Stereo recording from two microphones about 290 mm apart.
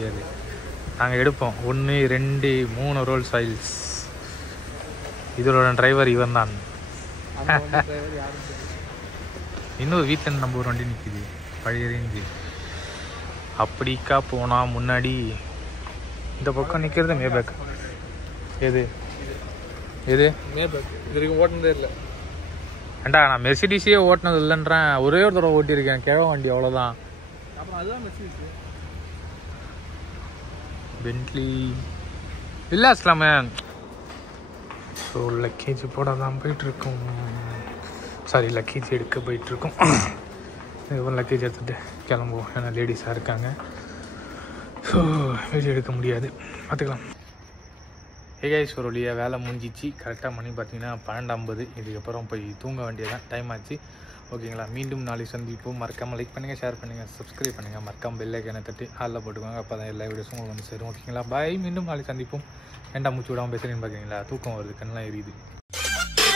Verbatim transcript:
நாங்கள் எடுப்போம் ஒன்று ரெண்டு மூணு ரோல்ஸ் ராய்ஸ். இதோட டிரைவர் இவன் தான். இன்னொரு வீட்டில் நம்ம ஒரு வண்டி நிற்கிது பழைய ரேஞ்சு. அப்படிக்கா போனால் முன்னாடி இந்த பக்கம் நிற்கிறது மேபேக். எது எது மேபேக்? இது வரைக்கும் ஓட்டினதே இல்லை. ஏண்டா நான் மெர்சிடிஸே ஓட்டினது இல்லைன்றேன். ஒரே ஒரு தடவை ஓட்டியிருக்கேன் கிழவ வண்டி, அவ்வளோதான். அப்புறம் அதுதான் மெர்சிடிஸ். பென்ட்லி இல்லை அஸ்லாமே. ஸோ லக்கேஜ் போட தான் போயிட்டுருக்கோம். சாரி லக்கேஜ் எடுக்க போயிட்டுருக்கோம். இதுக்கப்புறம் லக்கேஜ் எடுத்துகிட்டு கிளம்புவோம். ஏன்னா லேடிஸாக இருக்காங்க. ஸோ வீடியோ எடுக்க முடியாது, பார்த்துக்கலாம். ஏகாய்ஸ் ஒரு வழியாக வேலை முடிஞ்சிச்சு. கரெக்டாக மணி பார்த்தீங்கன்னா பன்னெண்டு ஐம்பது. இதுக்கப்புறம் போய் தூங்க வேண்டியதான், டைம் ஆச்சு. ஓகேங்களா, மீண்டும் நாளை சந்திப்போம். மறக்காமல் லைக் பண்ணுங்கள், ஷேர் பண்ணுங்கள், சப்ஸ்கிரைப் பண்ணுங்கள். மறக்காமல் பெல் ஐக்கானை தட்டி ஹாலில் போட்டுக்கோங்க. அப்போ தான் எல்லா வீடியோஸும் உங்களுக்கு வந்து சேரும். ஓகேங்களா, பாய். மீண்டும் நாளை சந்திப்போம். ஏண்டா மூச்சு விடாமல் பேசுகிறேன்னு பார்க்குறீங்களா? தூக்கம் வருது, கண்ணெலாம் எரியுது.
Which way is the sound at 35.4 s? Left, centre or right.
Centre.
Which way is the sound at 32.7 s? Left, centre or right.
Centre.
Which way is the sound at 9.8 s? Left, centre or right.
Centre.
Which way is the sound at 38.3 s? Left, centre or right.
Centre.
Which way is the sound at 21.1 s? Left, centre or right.
Left.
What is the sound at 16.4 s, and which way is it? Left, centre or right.
Speech, centre.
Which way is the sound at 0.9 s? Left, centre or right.
Centre.